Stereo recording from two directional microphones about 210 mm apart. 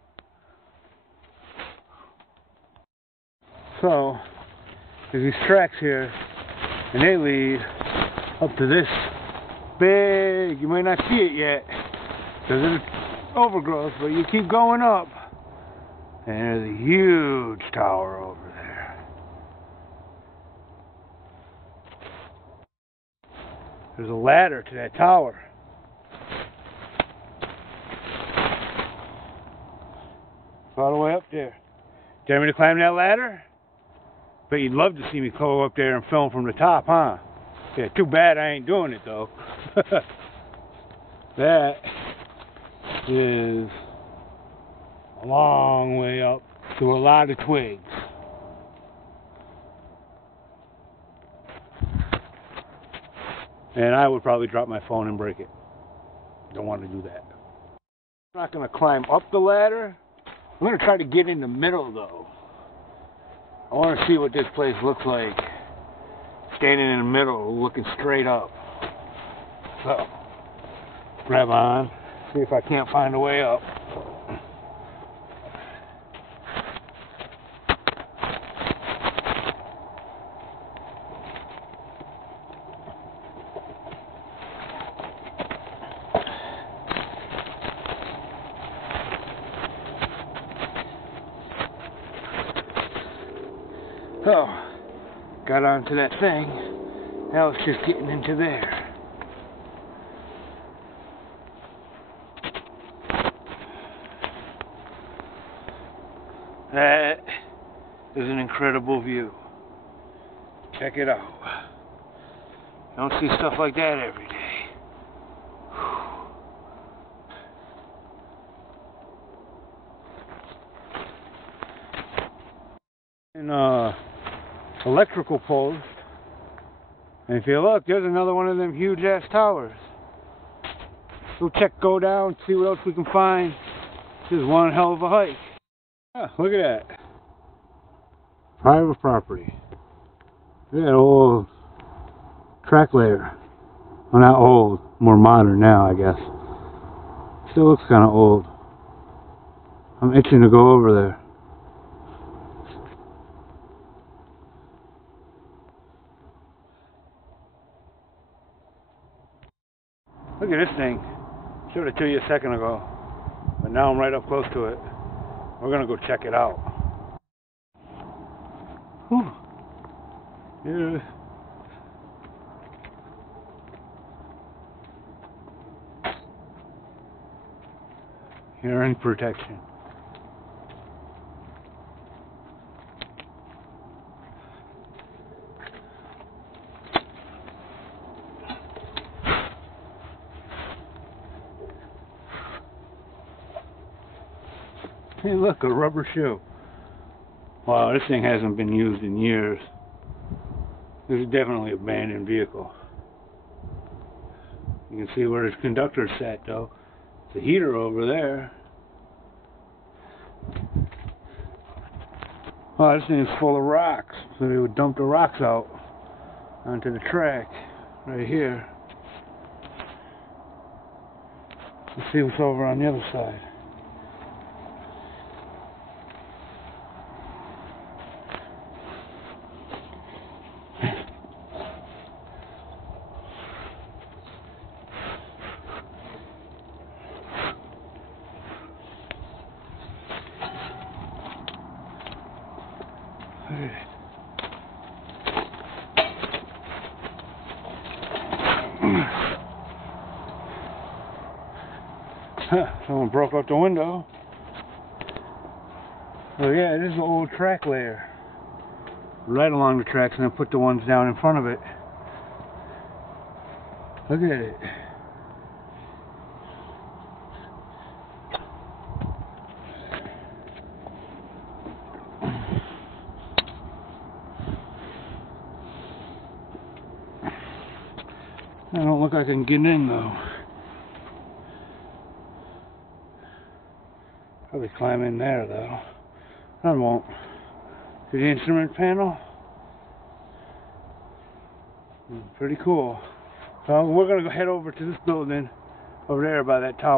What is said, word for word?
So, there's these tracks here, and they lead up to this big, you might not see it yet, because it's overgrowth, but you keep going up, and there's a huge tower over there. There's a ladder to that tower. All the way up there. Dare me to climb that ladder? Bet you'd love to see me go up there and film from the top, huh? Yeah, too bad I ain't doing it though. That is a long way up through a lot of twigs. And I would probably drop my phone and break it. Don't want to do that. I'm not going to climb up the ladder. I'm going to try to get in the middle though. I want to see what this place looks like. Standing in the middle, looking straight up. So, grab on, see if I can't find a way up. So, got onto that thing, now it's just getting into there. That is an incredible view. Check it out. I don't see stuff like that every day. And, uh, electrical poles, and if you look, there's another one of them huge ass towers. Go check, go down, see what else we can find. This is one hell of a hike. Ah, look at that. Private property. Look at that old track layer. Well, not old, more modern now, I guess. Still looks kind of old. I'm itching to go over there. Look at this thing. Showed it to you a second ago, but now I'm right up close to it. We're gonna go check it out. Whew. Yeah. You're in protection. Hey look, a rubber shoe. Wow, this thing hasn't been used in years. This is definitely an abandoned vehicle. You can see where his conductor sat though. The heater over there. Oh, this thing is full of rocks. So they would dump the rocks out onto the track right here. Let's see what's over on the other side. Someone broke out the window. So yeah, this is an old track layer. Right along the tracks, and then put the ones down in front of it. Look at it. I don't look like I can get in though. Probably climb in there though. I won't. See the instrument panel? Pretty cool. So we're gonna go head over to this building over there by that tower.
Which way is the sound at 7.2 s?
10° left (ahead or behind).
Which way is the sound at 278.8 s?
20° left (ahead or behind).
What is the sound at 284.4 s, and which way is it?
Speech, centre (ahead or behind).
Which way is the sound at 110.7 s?
Centre (ahead or behind).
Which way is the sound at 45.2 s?
30° left (ahead or behind).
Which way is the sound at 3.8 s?
15° left (ahead or behind).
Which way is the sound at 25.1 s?
10° right (ahead or behind).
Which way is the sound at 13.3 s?
15° left (ahead or behind).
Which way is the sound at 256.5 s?
15° left (ahead or behind).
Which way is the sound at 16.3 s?
15° left (ahead or behind).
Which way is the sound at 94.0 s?
20° left (ahead or behind).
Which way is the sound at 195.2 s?
15° left (ahead or behind).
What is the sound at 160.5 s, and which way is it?
Speech, 10° right (ahead or behind).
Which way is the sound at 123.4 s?
Centre (ahead or behind).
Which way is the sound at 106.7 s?
10° left (ahead or behind).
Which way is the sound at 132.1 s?
15° right (ahead or behind).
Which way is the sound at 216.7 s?
Centre (ahead or behind).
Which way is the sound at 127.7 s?
Centre (ahead or behind).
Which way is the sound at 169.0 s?
Centre (ahead or behind).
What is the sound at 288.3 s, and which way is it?
Speech, centre (ahead or behind).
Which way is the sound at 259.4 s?
15° left (ahead or behind).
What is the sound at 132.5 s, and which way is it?
Speech, centre (ahead or behind).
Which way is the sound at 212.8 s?
25° left (ahead or behind).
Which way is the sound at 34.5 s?
5° left (ahead or behind).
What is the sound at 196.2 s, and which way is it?
Speech, centre (ahead or behind).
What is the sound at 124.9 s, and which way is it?
Speech, 15° left (ahead or behind).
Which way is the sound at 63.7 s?
15° left (ahead or behind).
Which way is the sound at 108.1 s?
5° left (ahead or behind).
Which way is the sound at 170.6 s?
Centre (ahead or behind).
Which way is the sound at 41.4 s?
15° left (ahead or behind).